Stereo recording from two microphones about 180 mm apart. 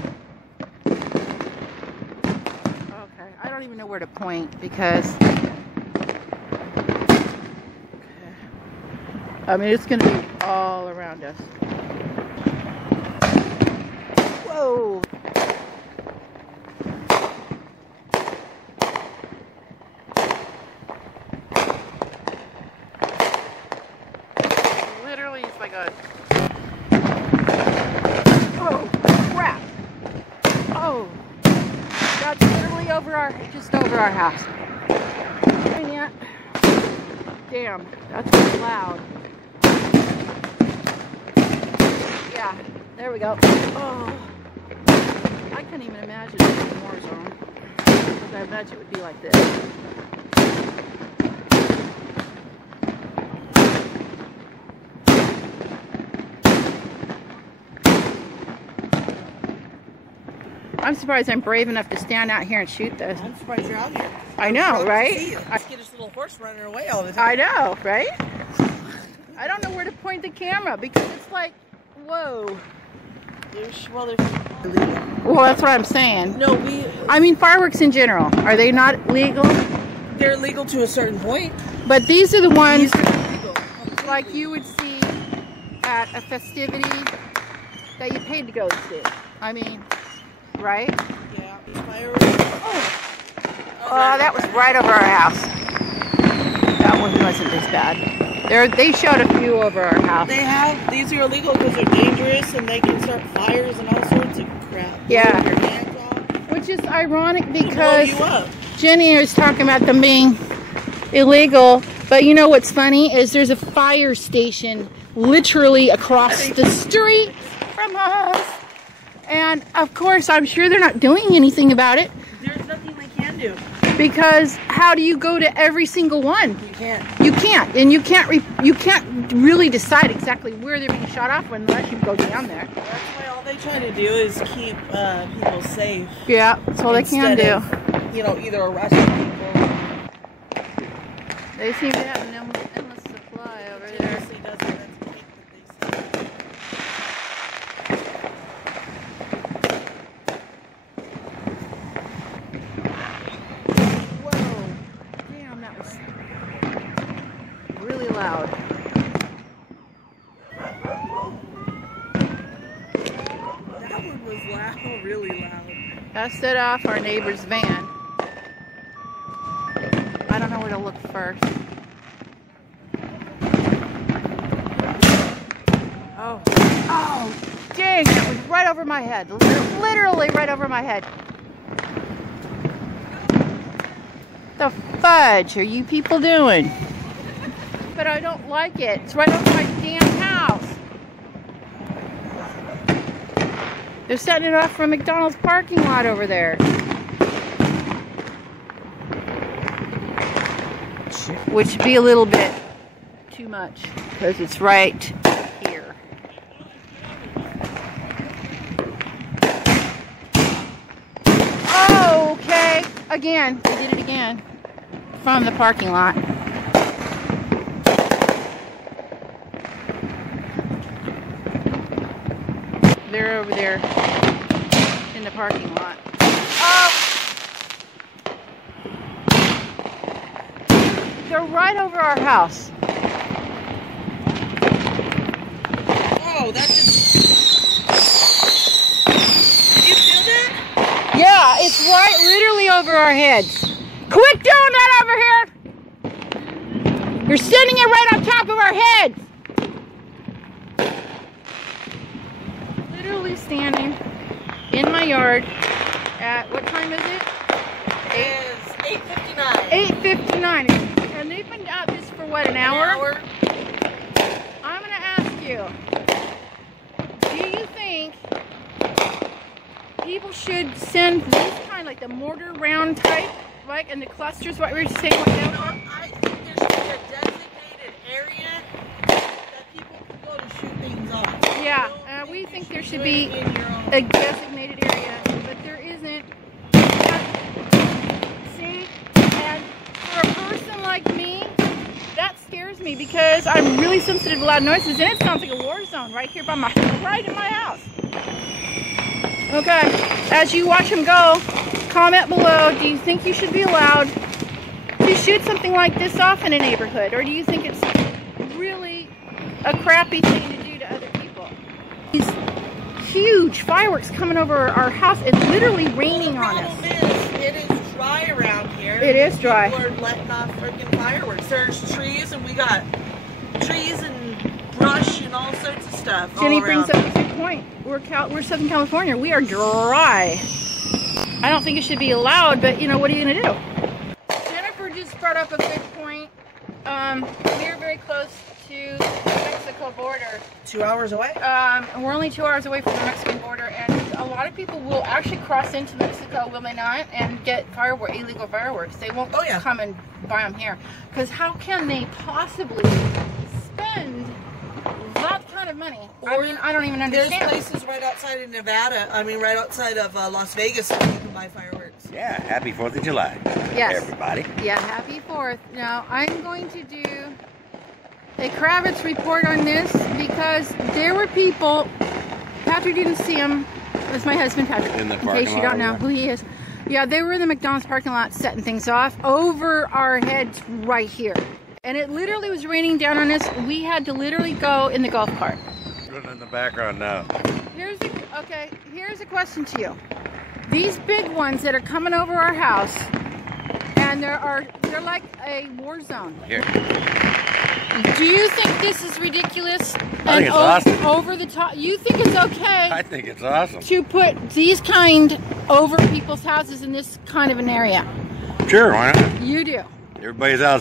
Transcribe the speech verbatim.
Okay, I don't even know where to point because okay. I mean it's gonna be all around us. Whoa! Literally, it's like a oh crap! Oh, that's literally over our just over our house. Damn, that's really loud. Yeah, there we go. Oh. I can't even imagine it in a war zone. Because I imagine it would be like this. I'm surprised I'm brave enough to stand out here and shoot this. I'm surprised you're out here. I know, right? I get this little horse running away all the time. I know, right? I don't know where to point the camera because it's like, whoa. There's, well, there's well, that's what I'm saying. No, we... I mean, fireworks in general. Are they not legal? They're legal to a certain point. But these are the ones are like you would see at a festivity that you paid to go to. I mean, right? Yeah. Fireworks. Oh. Oh, that was right over our house. That one wasn't as bad. They're, they shot a few over our house. They have. These are illegal because they're dangerous and they can start fires and all sorts of crap. Yeah. Your hands off. Which is ironic because Jenny is talking about them being illegal. But you know what's funny is there's a fire station literally across the street from us. And of course, I'm sure they're not doing anything about it. There's nothing they can do. Because how do you go to every single one? You can't. You can't, and you can't. Re you can't really decide exactly where they're being shot off unless you go down there. That's why all they try to do is keep uh, people safe. Yeah, that's all they can do. Of, you know, either arrest people. They seem to have an endless supply over there. Does it, that's the cake that they loud. That one was loud, really loud. That set off our neighbor's van. I don't know where to look first. Oh, oh, dang, that was right over my head. Literally right over my head. The fudge are you people doing? But I don't like it. It's right over my damn house. They're setting it off from McDonald's parking lot over there. Which would be a little bit too much because it's right here. Oh, okay. Again, we did it again from the parking lot. They're over there in the parking lot. Oh! They're right over our house. Oh, that just... Did you feel that? Yeah, it's right literally over our heads. Quit doing that over here! You're sending it right on top of our heads! Literally standing in my yard at, what time is it? It is eight fifty-nine. eight fifty-nine. And they've been out this for what, an hour? An hour. I'm going to ask you, do you think people should send these kind, like the mortar round type, like, and the clusters, what we were saying, what down for? I think there should be a designated area that people can go to shoot things off. Yeah, uh, we think there should be a designated area, but there isn't. See, and for a person like me, that scares me because I'm really sensitive to loud noises, and it sounds like a war zone right here by my, right in my house. Okay, as you watch them go, comment below, do you think you should be allowed to shoot something like this off in a neighborhood, or do you think it's really a crappy thing to do to other people? These huge fireworks coming over our house, it's literally raining well, on us. The problem is, it is dry around here. It is dry. People are letting off freaking fireworks. There's trees, and we got trees and brush and all sorts of stuff. Jenny brings up a good point. We're, Cal we're Southern California. We are dry. I don't think it should be allowed, but you know, what are you going to do? Jennifer just brought up a good point. Um, we're very close to the Mexico border. Two hours away? Um, and we're only two hours away from the Mexican border, and a lot of people will actually cross into Mexico, will they not, and get fireworks, illegal fireworks. They won't oh, yeah. come and buy them here. Because how can they possibly spend that kind of money? Or I mean, I don't even understand. There's places right outside of Nevada, I mean, right outside of uh, Las Vegas where you can buy fireworks. Yeah, happy fourth of July. Yes. Everybody. Yeah, happy fourth. Now, I'm going to do a Kravitz report on this because there were people, Patrick didn't see him, it was my husband Patrick, in, the in case you don't know who he is. Yeah, they were in the McDonald's parking lot setting things off over our heads right here. And it literally was raining down on us. We had to literally go in the golf cart. In the background now. Here's a, okay, here's a question to you. These big ones that are coming over our house, and there are, they're like a war zone. Here. Do you think this is ridiculous? I think and it's awesome. Over the top. You think it's okay? I think it's awesome. To put these kind over people's houses in this kind of an area? Sure, why not? You do. Everybody's out.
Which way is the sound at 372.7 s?
15° left (ahead or behind).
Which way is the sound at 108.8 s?
20° left (ahead or behind).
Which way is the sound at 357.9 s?
60° right (ahead or behind).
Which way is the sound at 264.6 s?
10° left (ahead or behind).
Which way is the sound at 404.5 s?
25° left (ahead or behind).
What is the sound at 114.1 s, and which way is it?
Speech, 30° left (ahead or behind).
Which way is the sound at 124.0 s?
10° left (ahead or behind).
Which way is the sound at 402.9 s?
5° left (ahead or behind).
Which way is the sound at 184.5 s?
20° left (ahead or behind).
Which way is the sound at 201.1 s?
15° left (ahead or behind).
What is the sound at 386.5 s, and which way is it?
A woman's voice, 10° left (ahead or behind).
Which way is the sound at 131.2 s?
Centre (ahead or behind).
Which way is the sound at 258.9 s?
25° left (ahead or behind).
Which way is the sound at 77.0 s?
20° left (ahead or behind).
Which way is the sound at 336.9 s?
5° right (ahead or behind).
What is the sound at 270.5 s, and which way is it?
Speech, 10° left (ahead or behind).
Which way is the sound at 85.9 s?
20° left (ahead or behind).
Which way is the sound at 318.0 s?
45° left (ahead or behind).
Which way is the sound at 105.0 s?
10° left (ahead or behind).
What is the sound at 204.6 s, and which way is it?
Speech, centre (ahead or behind).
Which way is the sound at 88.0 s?
20° left (ahead or behind).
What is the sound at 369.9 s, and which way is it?
Speech, 45° right (ahead or behind).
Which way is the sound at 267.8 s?
10° left (ahead or behind).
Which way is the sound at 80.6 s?
35° left (ahead or behind).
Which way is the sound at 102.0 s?
50° left (ahead or behind).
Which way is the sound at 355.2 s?
15° right (ahead or behind).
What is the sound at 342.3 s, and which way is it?
Speech, 5° left (ahead or behind).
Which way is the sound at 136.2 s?
20° left (ahead or behind).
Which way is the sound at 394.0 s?
10° left (ahead or behind).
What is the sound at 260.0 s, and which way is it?
Speech, 10° left (ahead or behind).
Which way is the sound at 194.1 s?
5° left (ahead or behind).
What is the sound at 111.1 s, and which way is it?
Speech, 5° left (ahead or behind).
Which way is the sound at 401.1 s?
30° left (ahead or behind).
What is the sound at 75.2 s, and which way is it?
Speech, 20° left (ahead or behind).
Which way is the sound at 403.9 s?
40° left (ahead or behind).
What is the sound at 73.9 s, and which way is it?
Speech, 40° left (ahead or behind).